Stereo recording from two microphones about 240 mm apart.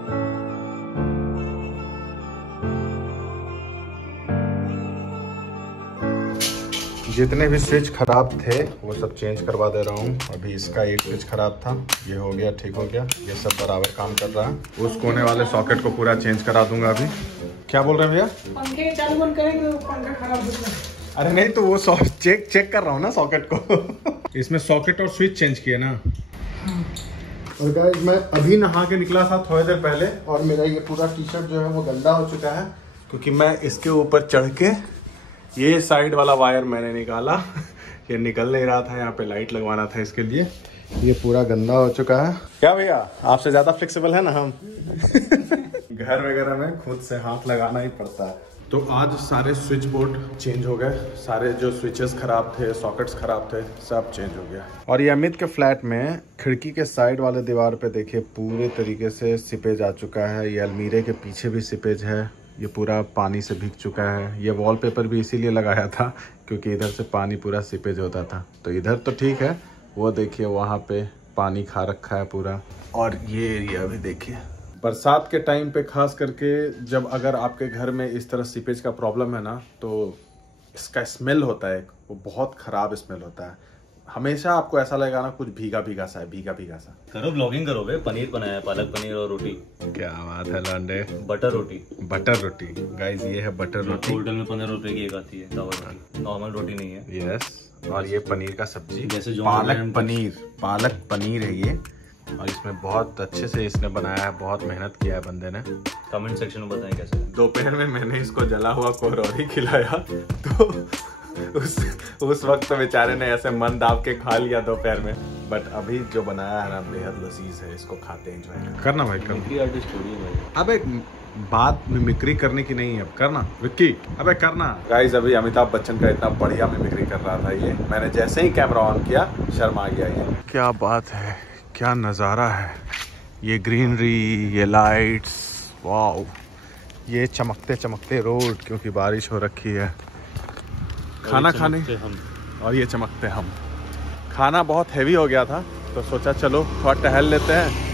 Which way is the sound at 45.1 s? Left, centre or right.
Centre.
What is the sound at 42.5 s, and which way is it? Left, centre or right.
Speech, left.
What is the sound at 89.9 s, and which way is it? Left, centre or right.
Speech, centre.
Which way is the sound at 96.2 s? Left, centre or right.
Centre.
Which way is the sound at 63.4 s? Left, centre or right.
Centre.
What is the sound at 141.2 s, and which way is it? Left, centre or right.
Speech, centre.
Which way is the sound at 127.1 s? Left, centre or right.
Centre.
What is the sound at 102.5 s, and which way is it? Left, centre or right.
Speech, centre.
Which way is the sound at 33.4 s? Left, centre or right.
Centre.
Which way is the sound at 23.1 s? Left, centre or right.
Left.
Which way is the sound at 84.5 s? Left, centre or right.
Centre.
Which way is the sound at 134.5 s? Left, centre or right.
Centre.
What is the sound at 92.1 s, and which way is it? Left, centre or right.
Speech, centre.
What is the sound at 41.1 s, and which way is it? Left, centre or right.
Speech, centre.